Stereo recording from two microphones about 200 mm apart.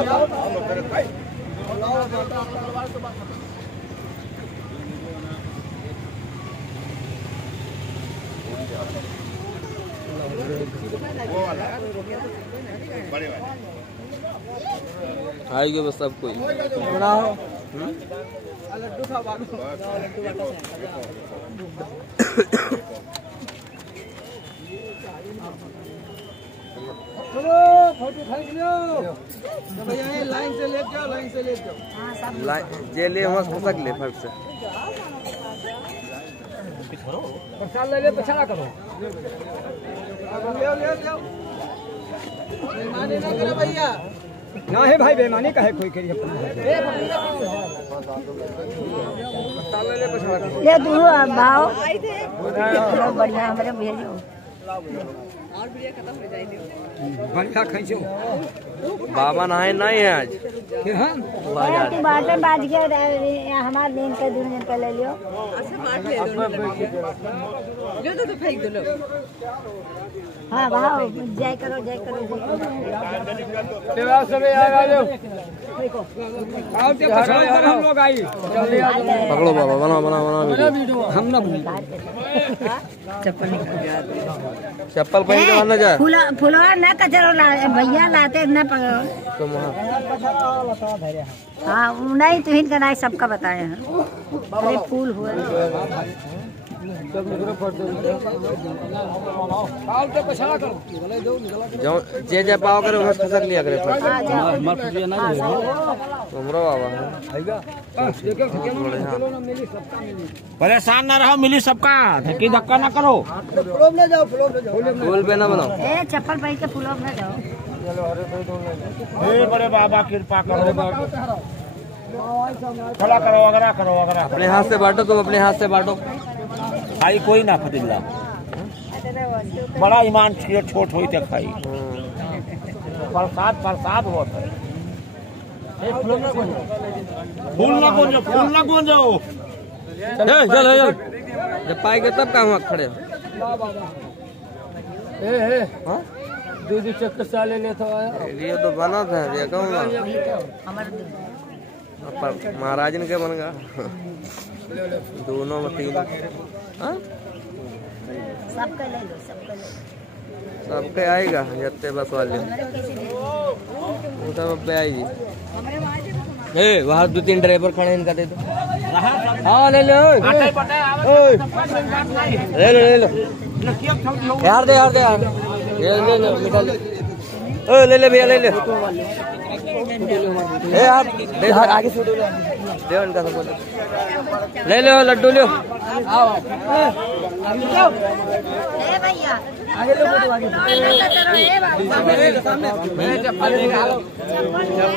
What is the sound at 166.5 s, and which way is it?
A man's voice, 30° left (ahead or behind).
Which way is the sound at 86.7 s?
55° right (ahead or behind).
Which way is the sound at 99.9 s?
30° left (ahead or behind).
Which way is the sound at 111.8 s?
60° right (ahead or behind).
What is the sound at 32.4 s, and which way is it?
Speech, 15° left (ahead or behind).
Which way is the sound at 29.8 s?
30° left (ahead or behind).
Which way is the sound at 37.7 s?
45° left (ahead or behind).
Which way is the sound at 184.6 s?
5° right (ahead or behind).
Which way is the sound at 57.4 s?
55° left (ahead or behind).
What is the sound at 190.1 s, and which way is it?
Speech, 65° left (ahead or behind).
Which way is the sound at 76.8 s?
55° left (ahead or behind).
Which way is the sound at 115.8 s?
15° right (ahead or behind).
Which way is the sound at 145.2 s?
15° right (ahead or behind).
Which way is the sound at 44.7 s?
60° left (ahead or behind).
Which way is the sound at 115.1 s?
25° left (ahead or behind).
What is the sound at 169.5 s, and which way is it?
Speech, 45° left (ahead or behind).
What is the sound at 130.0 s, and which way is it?
Speech, 35° left (ahead or behind).